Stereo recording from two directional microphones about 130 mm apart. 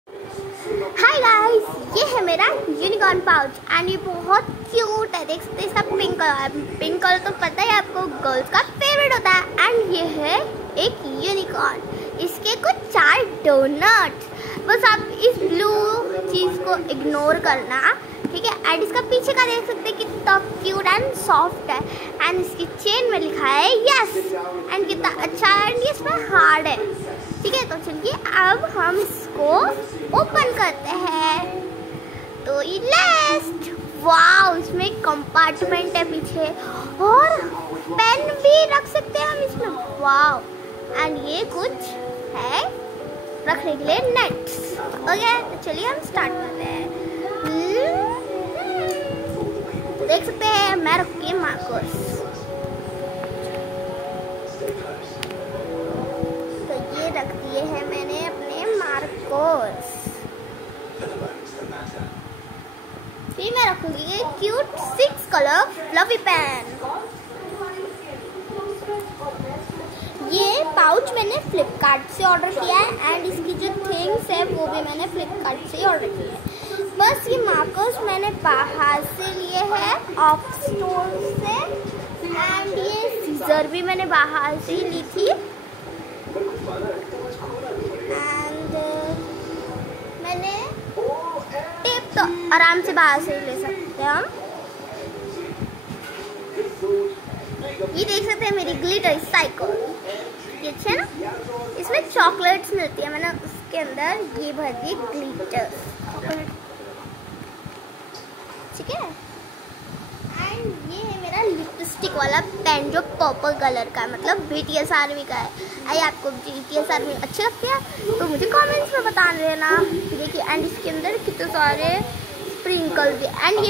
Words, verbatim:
Hi guys, ये है मेरा यूनिकॉर्न पाउच एंड ये बहुत क्यूट है। देख सकते हैं इसका पिंक कलर। पिंक कलर तो पता है आपको गर्ल्स का फेवरेट होता है। एंड ये है एक यूनिकॉर्न, इसके कुछ चार डोनट्स। बस आप इस ब्लू चीज़ को इग्नोर करना, ठीक है। एंड इसका पीछे का देख सकते हैं कितना क्यूट एंड सॉफ्ट है। एंड इसकी चेन में लिखा है यस एंड कितना अच्छा है। एंड इसमें हार्ड है, ठीक है। तो चलिए अब हम इसको ओपन करते हैं। तो ये लास्ट, वाव, इसमें एक कंपार्टमेंट है पीछे और पेन भी रख सकते हैं हम इसमें, वाव। एंड ये कुछ है रखने के लिए नेट्स। ओके, तो चलिए हम स्टार्ट करते हैं। देख सकते हैं मैं रखूँगी मार्कर्स। तो ये रख दिए हैं मैंने अपने मार्कर्स। फिर मैं रखूँगी cute six colour fluffy pen. ये पाउच मैंने फ्लिपकार्ट से ऑर्डर किया है एंड इसकी जो थिंग्स है वो भी मैंने फ्लिपकार्ट से ऑर्डर किया है। बस ये मार्कर्स मैंने बाहर से लिए हैं ऑफ स्टोर से। एंड ये सीजर भी मैंने बाहर से ही ली थी। एंड मैंने टेप तो आराम से बाहर से ही ले सकते हैं हम। ये देख सकते हैं मेरी ग्लिटर साइकिल, ये अच्छे है ना। इसमें चॉकलेट्स मिलती है, मैंने उसके अंदर ये भर दिए ग्लिटर, ठीक है। एंड ये है मेरा लिपस्टिक वाला पेन जो पर्पल कलर का है, मतलब बीटीएस आर्मी का है। आई आपको बीटीएस आर्मी अच्छे लगते हैं तो मुझे कमेंट्स में बता देना। देखिए, एंड इसके अंदर कितने सारे स्प्रिंकल भी। एंड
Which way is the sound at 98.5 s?
20° left (ahead or behind).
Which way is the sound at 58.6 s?
20° left (ahead or behind).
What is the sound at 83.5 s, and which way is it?
A woman's voice, centre (ahead or behind).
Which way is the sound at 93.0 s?
Centre (ahead or behind).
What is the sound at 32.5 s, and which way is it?
A child's voice, 5° left (ahead or behind).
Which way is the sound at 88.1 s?
20° left (ahead or behind).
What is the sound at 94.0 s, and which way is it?
A woman's voice, 15° left (ahead or behind).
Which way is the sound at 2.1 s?
15° left (ahead or behind).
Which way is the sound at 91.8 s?
35° left (ahead or behind).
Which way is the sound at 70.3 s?
20° left (ahead or behind).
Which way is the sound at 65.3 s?
5° left (ahead or behind).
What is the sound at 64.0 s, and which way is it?
A child's voice, 25° right (ahead or behind).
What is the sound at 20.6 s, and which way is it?
A woman's voice, 5° left (ahead or behind).